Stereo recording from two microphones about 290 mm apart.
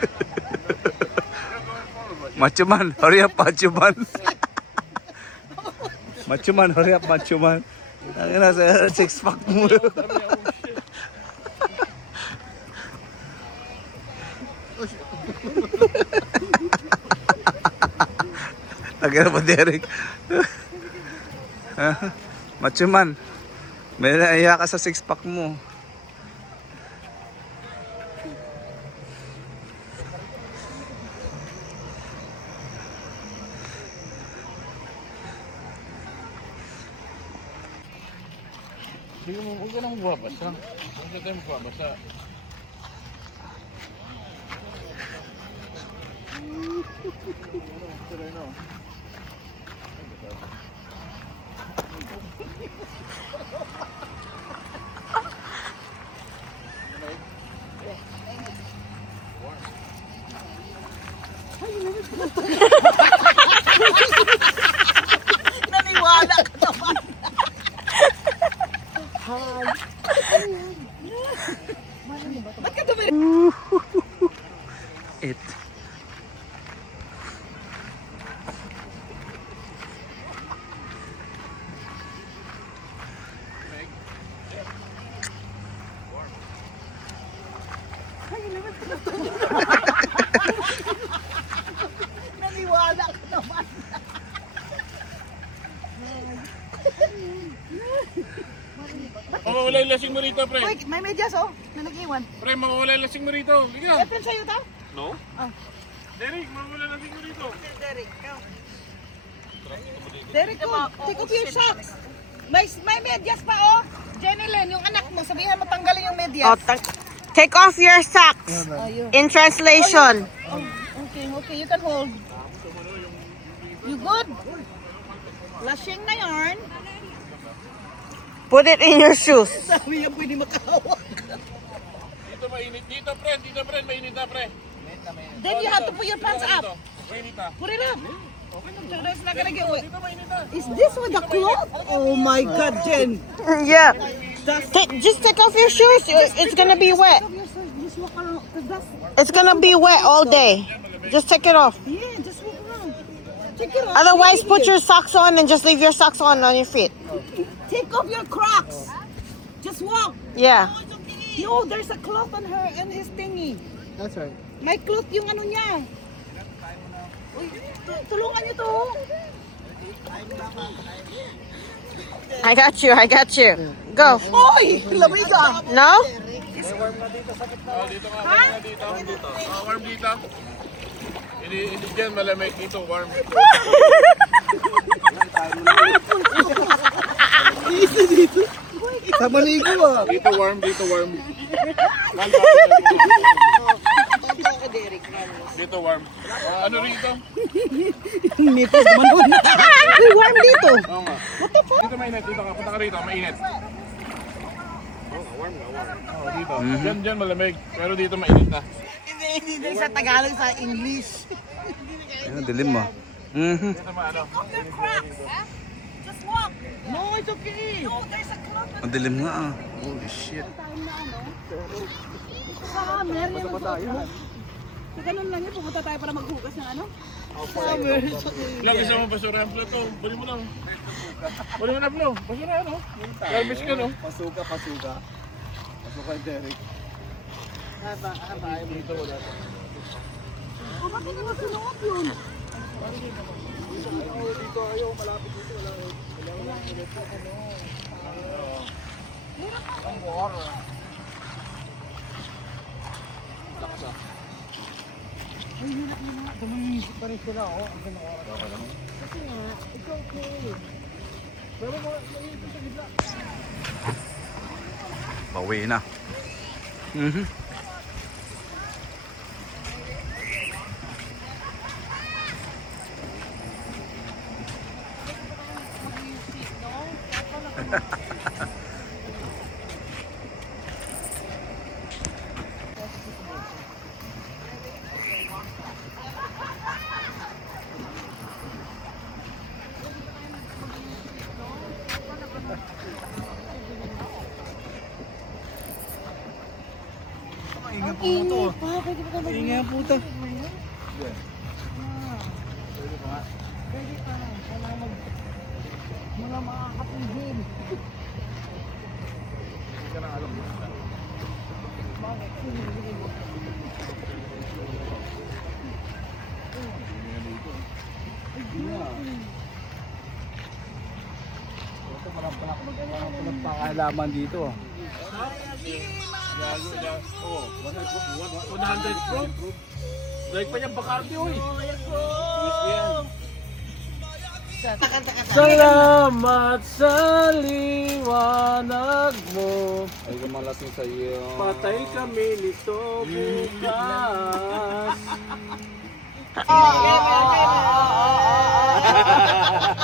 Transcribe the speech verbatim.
Macho Man, hurry up, Macho Man. Macho Man, hurry up, Macho Man. Ang ina sa six pack mo. Tagay na pa, Derek. Macho Man, may naiya ka sa six pack mo. Sige mo, huwag ka nang buwabasa. Huwag ka nang buwabasa. Naniwala ka naman. Ba't ka tumiri? It. Naniwala ka naman. Mawawala yung lasing mo rito, pre. Wait, may medyas, oh. Na nag-iwan. Pre, mawawala yung lasing mo rito. Liga. April sa'yo ta? No. Oh. Derek, mawawala yung lasing mo rito. Derek, ikaw. Derek, oh. Take off your socks. May, may medyas pa, oh. Jenny Lynn, yung anak mo, sabihan mo tanggalin yung medyas. Oh, take off your socks. Oh, in translation. Oh, oh, okay, okay. You can hold. You good? Lashing na yarn. Put it in your shoes. Sabi yan, pwede makahawak. Dito mainit. Dito, friend. Dito, friend. Mainit na, pre. Then you have to put your pants up. Mainit na. Put it up. Okay na. So that's not gonna get wet. Dito, mainit na. Is this with the cloth? Oh my God, Jen. Yeah. Take, just take off your shoes. It's gonna be wet. It's gonna be wet all day. Just take it off. Yeah, just walk around. Take it off. Otherwise, put your socks on and just leave your socks on on your feet. Take off your Crocs. Just walk. Yeah. No, there's a cloth on her and his thingy. That's right. May cloth yung ano niya. Uy, tulungan niyo to. I got you. I got you. Go. Oy, lamig ka. No? Ha? Warm dito. Warm dito. Hindi, hindi dyan malamig dito, warm. Isa dito. Sa maligo ah. Dito warm, dito warm. Dito warm. Uh, ano rito? Nipos naman. Uy, warm dito. Oo nga. What the fuck? Dito mainit, dito ka. Punta ka rito, mainit. Oo nga, warm nga, warm. Oo, dito. Mm-hmm. Dyan, dyan malamig. Pero dito mainit na. Hindi, hindi, hindi sa Tagalog, sa English. Ano, dilim mo. Mm-hmm. Dito maano. Just walk. No, it's okay. No, there's a clock. Ang dilim nga ah. Holy shit. Summer, yung mag-hugas. So, ganun lang yun, pumunta tayo para maghugas ng ano? Summer. Lang, isa mo basura yung plato. Buli mo lang. Buli mo na, Flo. Basura ano? Garbage ka, no? Pasuka, pasuka. Pasuka yung Derek. Haba, haba. Dito wala. O, bakit naman sinuot yun? Dito ayaw, malapit dito. Wala lang ulit. Ang water. Lakas ah. Ay, yun na yun na. Dumanisip pa rin sila ako. Ang ganda ko. Kasi nga, it's okay. Pero mo, ito sa gitna. Bawi na. Mhm. Ingay po ito. Ingay po ito. Pwede pa nga. Pwede pa nga. Mga makakatigil. Hindi ka na alam mo. Bakit? Sige, mo. Ingay dito. Ay, gano'n. Ito parang pangalaman dito. Oh, one hundred proof. Dahil pa niyang Bacardi, oy. Salamat sa liwanag mo. Ay, kumalasing sa iyo. Patay kami nito bukas.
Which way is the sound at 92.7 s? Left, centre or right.
Right.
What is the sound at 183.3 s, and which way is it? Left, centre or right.
Speech, centre.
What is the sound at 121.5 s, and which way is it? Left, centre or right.
Speech, centre.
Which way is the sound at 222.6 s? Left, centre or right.
Centre.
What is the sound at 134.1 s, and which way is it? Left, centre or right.
Speech, centre.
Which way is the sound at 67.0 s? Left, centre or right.
Centre.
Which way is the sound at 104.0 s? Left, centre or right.
Left.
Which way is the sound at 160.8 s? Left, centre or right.
Right.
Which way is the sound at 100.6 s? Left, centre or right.
Centre.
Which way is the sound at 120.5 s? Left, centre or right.
Centre.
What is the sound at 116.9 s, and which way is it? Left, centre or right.
Speech, centre.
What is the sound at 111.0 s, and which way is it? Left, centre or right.
Speech, left.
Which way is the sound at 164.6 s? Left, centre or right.
Left.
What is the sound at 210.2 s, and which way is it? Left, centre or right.
A woman's voice, right.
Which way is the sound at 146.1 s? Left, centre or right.
Left.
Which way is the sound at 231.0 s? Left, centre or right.
Centre.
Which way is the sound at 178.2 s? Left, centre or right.
Centre.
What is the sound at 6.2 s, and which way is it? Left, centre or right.
Speech, left.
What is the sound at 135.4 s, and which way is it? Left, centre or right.
Speech, left.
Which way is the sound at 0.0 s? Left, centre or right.
Centre.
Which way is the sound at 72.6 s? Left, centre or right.
Left.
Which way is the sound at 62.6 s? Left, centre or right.
Centre.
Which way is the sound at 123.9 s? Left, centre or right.
Centre.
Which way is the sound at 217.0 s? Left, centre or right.
Left.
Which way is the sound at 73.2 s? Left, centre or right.
Centre.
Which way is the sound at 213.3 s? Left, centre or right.
Centre.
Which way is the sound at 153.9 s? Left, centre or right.
Left.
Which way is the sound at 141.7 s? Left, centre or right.
Centre.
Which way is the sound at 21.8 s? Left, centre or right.
Centre.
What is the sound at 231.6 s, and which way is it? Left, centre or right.
Speech, right.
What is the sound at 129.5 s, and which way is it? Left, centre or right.
Speech, left.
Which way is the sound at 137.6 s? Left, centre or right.
Left.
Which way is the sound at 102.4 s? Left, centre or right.
Right.